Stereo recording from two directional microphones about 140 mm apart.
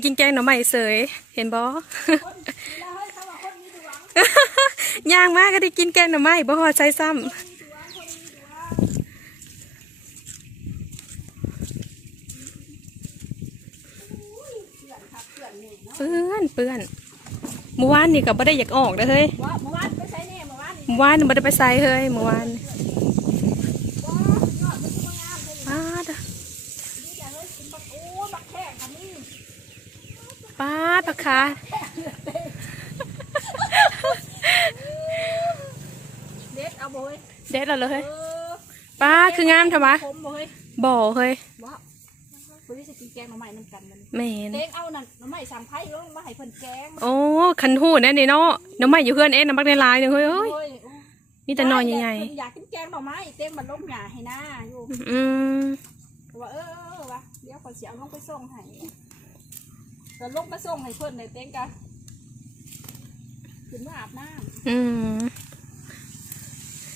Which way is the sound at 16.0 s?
20° left (ahead or behind).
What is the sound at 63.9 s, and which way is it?
A woman's voice, 10° left (ahead or behind).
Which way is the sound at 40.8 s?
15° right (ahead or behind).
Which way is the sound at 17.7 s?
40° left (ahead or behind).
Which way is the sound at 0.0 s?
15° left (ahead or behind).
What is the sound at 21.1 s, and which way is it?
Speech, 30° left (ahead or behind).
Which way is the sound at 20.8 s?
50° left (ahead or behind).